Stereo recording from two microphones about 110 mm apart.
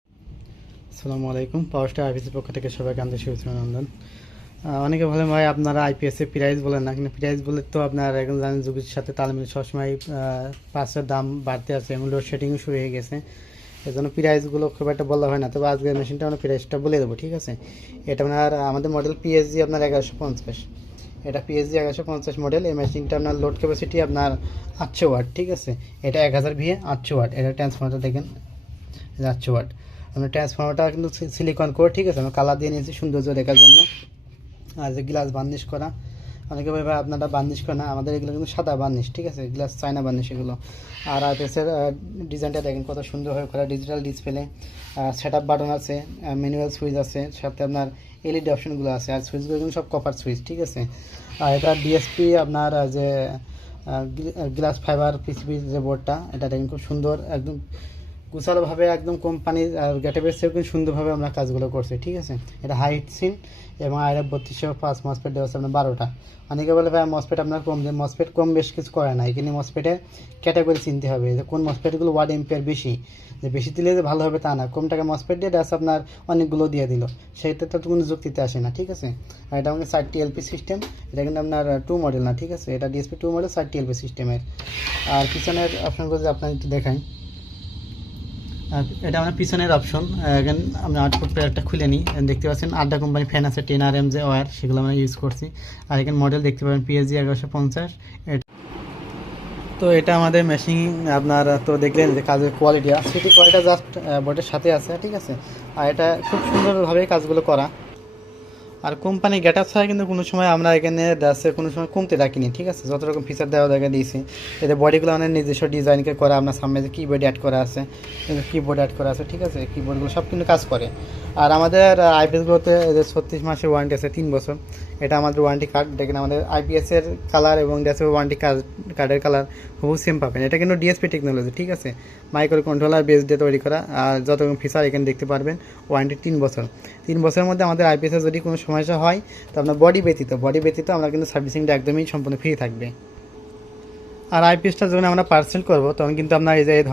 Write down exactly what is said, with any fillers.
আসসালামু আলাইকুম। পাওয়ার স্টার আইপিএসের পক্ষ থেকে সবাইকে আন্তরিক শুভেচ্ছা অভিনন্দন। অনেকে বলেন ভাই আপনারা আইপিএসের প্রাইস বলেন না, কিন্তু প্রাইস বলে তো আপনারা এখন জানেন যুগের সাথে তাল মিলে সবসময় পাঁচের দাম বাড়তে আছে এবং লোডশেডিংও শুরু হয়ে গেছে, এই জন্য প্রাইসগুলো খুব একটা বলা হয় না। তবে আজকের মেশিনটা আমরা প্রাইসটা বলে দেবো, ঠিক আছে। এটা আপনার আমাদের মডেল পিএসজি আপনার এগারোশো পঞ্চাশ, এটা পিএসজি এগারোশো পঞ্চাশ মডেল। এই মেশিনটা আপনার লোড ক্যাপাসিটি আপনার আটশো ওয়াট, ঠিক আছে। এটা এক হাজার ভিএ আটশো ওয়াট, এটা ট্রান্সফর্মারটা দেখেন আটশো ওয়াট। আমরা ট্রান্সফর্মারটা কিন্তু সিলিকন কোর, ঠিক আছে। আমরা কালার দিয়ে নিয়েছি সৌন্দর্য দেখার জন্য। আর যে গ্লাস বার্নিশ করা, অনেকে ভাই আপনারা বার্নিশ করে না, আমাদের এগুলো কিন্তু সাদা বার্নিশ, ঠিক আছে। গ্লাস চায়না বার্নিশ এগুলো। আর আইপিএসের ডিজাইনটা দেখেন কত সুন্দরভাবে করা, digital display, set up button আছে, ম্যানুয়াল সুইচ আছে, সাথে আপনার এলইডি অপশনগুলো আছে। আর সুইচগুলো কিন্তু সব কপার সুইচ, ঠিক আছে। আর এটা ডিএসপি আপনার যে গ্লাস ফাইবার পিসিবি যে বোর্ডটা, এটা দেখেন খুব সুন্দর, একদম গুছালোভাবে একদম কোম্পানির গেটআপের চেয়েও কিন্তু সুন্দরভাবে আমরা কাজগুলো করছি, ঠিক আছে। এটা হাইট সিন এবং আইএফ বত্রিশশো পাঁচ মসপেট দেওয়া আছে আপনার বারোটা। অনেকে বলে ভাই মসপেট আপনার কম দেয়, মসপেট কম বেশ কিছু করে না। এখানে মসপেটের ক্যাটাগরি চিনতে হবে যে কোন মসপেটগুলো ওয়াট এম্পিয়ার বেশি, যে বেশি দিলে যে ভালো হবে তা না। কম টাকা মসপেট দিয়ে আছে আপনার অনেকগুলো দিয়ে দিল, সেইটা তো কোনো যুক্তিতে আসে না, ঠিক আছে। আর এটা আমাকে চারটি এলপি সিস্টেম, এটা কিন্তু আপনার টু মডেল না, ঠিক আছে। এটা ডিএসপি টু মডেল, চারটি এলপি সিস্টেমের। আর পিছনের অপশনগুলো যদি আপনার একটু দেখাই, এটা আমার পিছনের অপশন। এখানে আমরা আউটপুট প্লেয়ারটা খুলে নিই, দেখতে পাচ্ছেন আড্ডা কোম্পানি ফ্যান আছে, টেন আর এম যে ওয়ার, সেগুলো আমরা ইউজ করছি। আর এখানে মডেল দেখতে পাবেন পিএসজি এগারোশো পঞ্চাশ। তো এটা আমাদের মেশিন আপনার তো দেখলেন যে কাজের কোয়ালিটি, সিটি কোয়ালিটি জাস্ট বোর্ডের সাথে আছে, ঠিক আছে। আর এটা খুব সুন্দরভাবে কাজগুলো করা। আর কোম্পানি গেট আপ ছাড়া কিন্তু কোনো সময় আমরা এখানে দাসে কোনো সময় কমতে রাখিনি, ঠিক আছে। যত রকম ফিচার দেওয়া দেখা দিয়েছি। এতে বডিগুলো আমাদের নিজস্ব ডিজাইনকে করা, আপনার সামনে যে কিবোর্ড অ্যাড করা আছে, কিবোর্ড অ্যাড করা আছে, ঠিক আছে। কিবোর্ডগুলো সব কিন্তু কাজ করে। আর আমাদের আইপিএসগুলোতে যে ছত্রিশ মাসের ওয়ারেন্টি আছে, তিন বছর। এটা আমাদের ওয়ারেন্টি কার্ড দেখেন, আমাদের আইপিএসের কালার এবং ড্যাসের ওয়ারেন্টি কার্ড কার্ডের কালার খুব সেম পাবেন। এটা কিন্তু ডিএসপি টেকনোলজি, ঠিক আছে। মাইক্রো কন্ট্রোলার বেস দিয়ে তৈরি করা। আর যত রকম ফিচার এখানে দেখতে পারবেন, ওয়ারেন্টি তিন বছর। তিন বছরের মধ্যে আমাদের আইপিএসের যদি কোনো সমস্যা হয় তো আপনার বডি ব্যতীত বডি ব্যতীত আমরা কিন্তু সার্ভিসিংটা একদমই সম্পূর্ণ ফ্রি থাকবে। আর আইপিএসটা যখন আমরা পার্সেল করবো তখন কিন্তু আপনার এই যে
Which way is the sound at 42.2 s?
5° left (ahead or behind).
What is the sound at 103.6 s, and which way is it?
Speech, 30° left (ahead or behind).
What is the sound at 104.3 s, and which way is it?
Speech, 10° left (ahead or behind).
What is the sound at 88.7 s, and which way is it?
Speech, 10° left (ahead or behind).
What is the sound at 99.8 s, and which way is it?
Speech, 10° right (ahead or behind).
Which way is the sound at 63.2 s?
20° left (ahead or behind).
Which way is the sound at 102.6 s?
45° left (ahead or behind).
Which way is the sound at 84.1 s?
30° left (ahead or behind).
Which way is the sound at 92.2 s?
25° left (ahead or behind).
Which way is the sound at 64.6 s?
20° left (ahead or behind).